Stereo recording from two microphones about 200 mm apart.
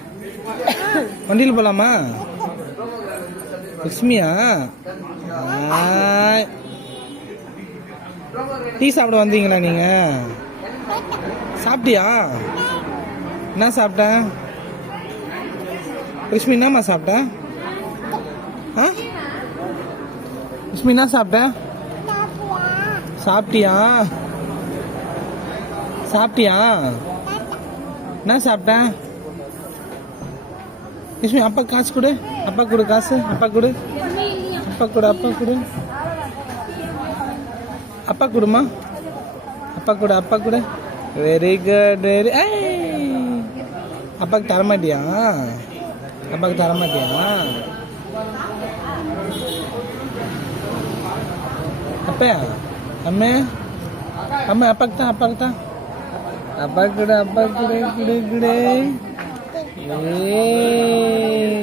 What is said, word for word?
வண்டியில் போகலாமா? லட்சுமியா? டீ சாப்பிட வந்தீங்களா நீங்க? சாப்பிட்டியா? என்ன சாப்பிட்ட லட்சுமி? என்னம்மா சாப்பிட்ட? ஆ லட்சுமி என்ன சாப்பிட்ட? சாப்பிட்டியா? சாப்பிட்டியா? என்ன சாப்பிட்ட லட்சுமி? அப்பா காசு கொடு, அப்பா கொடு காசு, அப்பா கொடு, அப்பா கொடு, அப்பா கொடு, அப்பா கொடுமா, அப்பா கொடு, அப்பா கொடு. Very good, very. அப்பாவுக்கு தரமாட்டியா? அப்பாவுக்கு தரமாட்டியா? அப்பா அம்மே அம்மா அப்பாவுக்கு தான், அப்பாவுக்கு தான், அப்பா கூட, அப்பா கூட, குடு குடு. ஏ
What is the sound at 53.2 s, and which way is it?
Speech, 30° left (ahead or behind).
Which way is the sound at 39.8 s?
30° left (ahead or behind).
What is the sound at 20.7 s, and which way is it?
Speech, 25° left (ahead or behind).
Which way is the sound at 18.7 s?
35° left (ahead or behind).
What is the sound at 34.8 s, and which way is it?
Speech, 35° left (ahead or behind).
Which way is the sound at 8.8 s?
35° left (ahead or behind).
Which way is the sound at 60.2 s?
25° left (ahead or behind).